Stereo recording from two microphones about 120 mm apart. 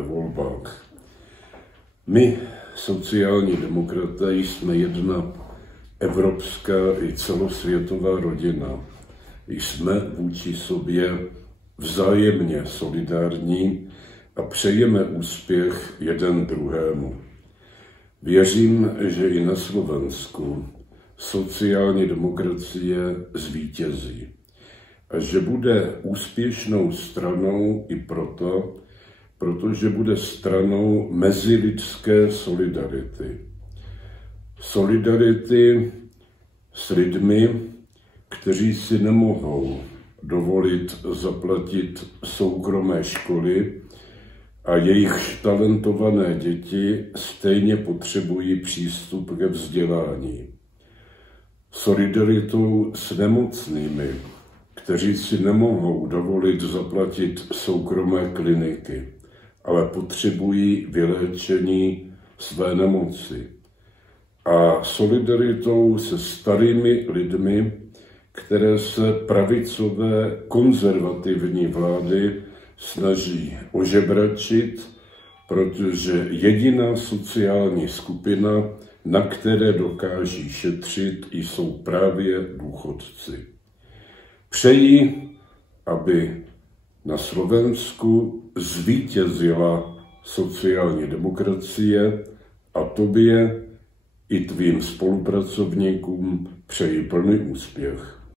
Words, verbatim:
volbách. My, sociální demokraté, jsme jedna evropská i celosvětová rodina. Jsme vůči sobě vzájemně solidární a přejeme úspěch jeden druhému. Věřím, že i na Slovensku sociální demokracie zvítězí a že bude úspěšnou stranou i proto, protože bude stranou mezilidské solidarity. Solidarity s lidmi, kteří si nemohou dovolit zaplatit soukromé školy a jejich talentované děti stejně potřebují přístup ke vzdělání. Solidaritou s nemocnými, kteří si nemohou dovolit zaplatit soukromé kliniky, ale potřebují vyléčení své nemoci. A solidaritou se starými lidmi, které se pravicové konzervativní vlády snaží ožebračit, protože jediná sociální skupina, na které dokáží šetřit, jsou právě důchodci. Přeji, aby na Slovensku zvítězila sociální demokracie a tobě i tvým spolupracovníkům přeji plný úspěch.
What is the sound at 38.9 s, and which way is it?
Speech, 15° left (ahead or behind).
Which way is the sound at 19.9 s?
15° left (ahead or behind).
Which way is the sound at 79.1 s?
15° left (ahead or behind).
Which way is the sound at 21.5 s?
15° left (ahead or behind).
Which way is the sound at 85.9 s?
20° left (ahead or behind).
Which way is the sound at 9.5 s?
15° left (ahead or behind).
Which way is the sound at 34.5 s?
20° left (ahead or behind).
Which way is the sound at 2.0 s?
15° left (ahead or behind).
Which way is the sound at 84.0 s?
15° left (ahead or behind).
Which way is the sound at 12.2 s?
25° left (ahead or behind).